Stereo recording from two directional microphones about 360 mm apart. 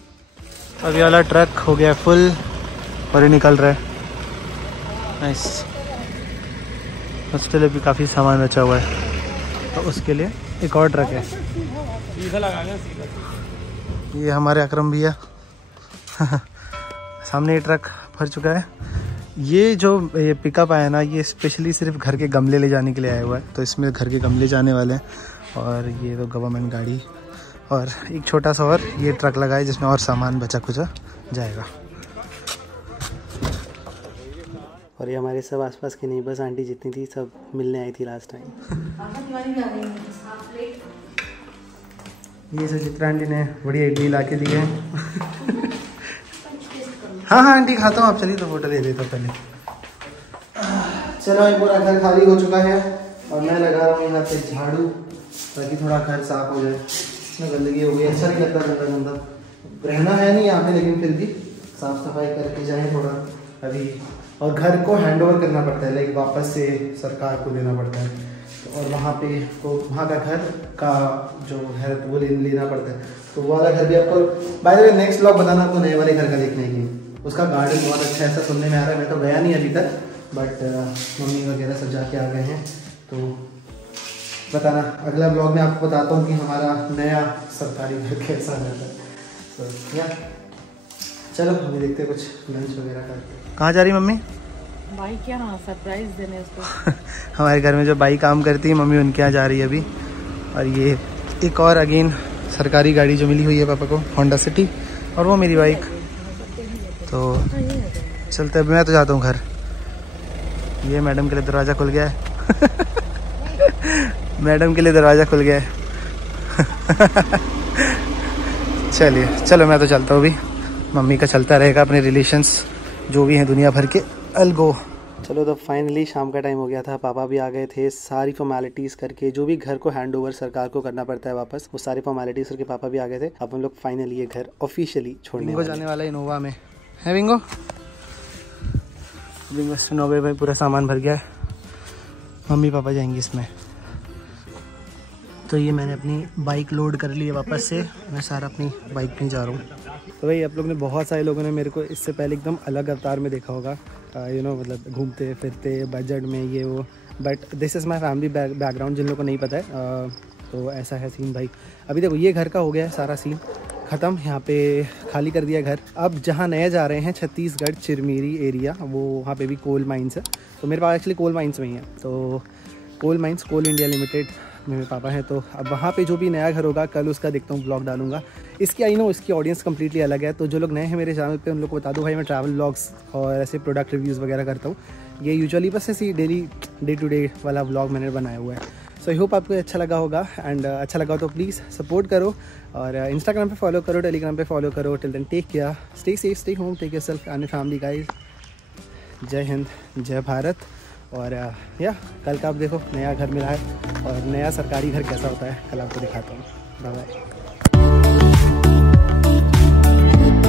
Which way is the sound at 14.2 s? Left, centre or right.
Centre.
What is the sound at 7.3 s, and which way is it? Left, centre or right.
A man's voice, centre.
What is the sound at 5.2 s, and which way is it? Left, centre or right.
A man's voice, centre.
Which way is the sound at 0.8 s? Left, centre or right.
Centre.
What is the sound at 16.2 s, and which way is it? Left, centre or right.
A man's voice, centre.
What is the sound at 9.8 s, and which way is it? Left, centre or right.
Speech, centre.